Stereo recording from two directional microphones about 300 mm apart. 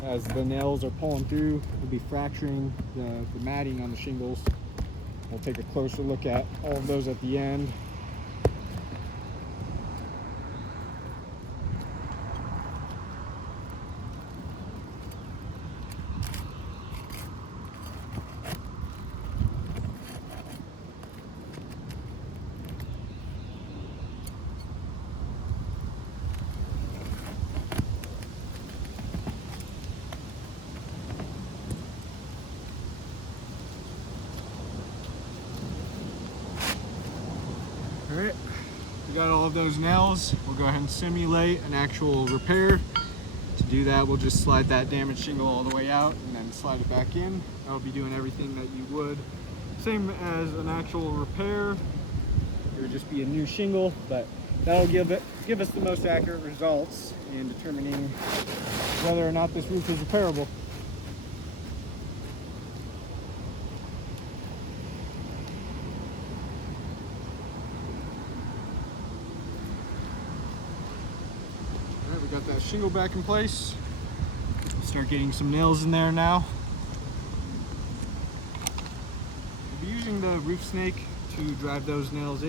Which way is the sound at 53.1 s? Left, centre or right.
Centre.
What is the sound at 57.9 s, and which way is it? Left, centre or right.
Speech, centre.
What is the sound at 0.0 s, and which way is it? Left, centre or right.
Speech, centre.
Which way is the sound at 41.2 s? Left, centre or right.
Right.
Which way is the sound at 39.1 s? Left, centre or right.
Right.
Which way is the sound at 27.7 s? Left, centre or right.
Centre.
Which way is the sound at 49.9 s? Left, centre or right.
Centre.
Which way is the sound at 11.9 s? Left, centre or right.
Right.